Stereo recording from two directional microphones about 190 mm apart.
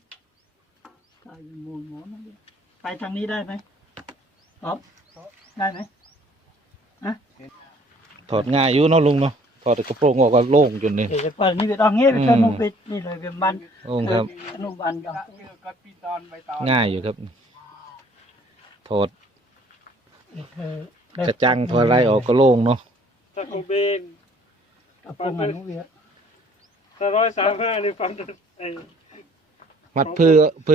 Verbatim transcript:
ตายเป็นมูลหมอนะไปทางนี้ได้ไหมครับได้ไหมอะถอดง่ายอยู่เนาะลุงเนาะถอดกระโปรงออกก็โล่งจนนี่เดี๋ยวก่อนนี่ไปตอนนี้ไปสนุกไปนี่เลยเป็นบ้านโอ้ครับสนุกบ้านง่ายอยู่ครับถอดกระจังถอดอะไรออกก็โล่งเนาะตะโกเบนตะโกมันนู้นเยอะถ้าร้อยสามห้านี่ฟันไอ้มัดเพื่อ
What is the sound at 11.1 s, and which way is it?
Speech, 30° left (ahead or behind).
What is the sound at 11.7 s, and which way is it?
Speech, 15° left (ahead or behind).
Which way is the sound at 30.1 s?
45° right (ahead or behind).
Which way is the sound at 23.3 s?
35° left (ahead or behind).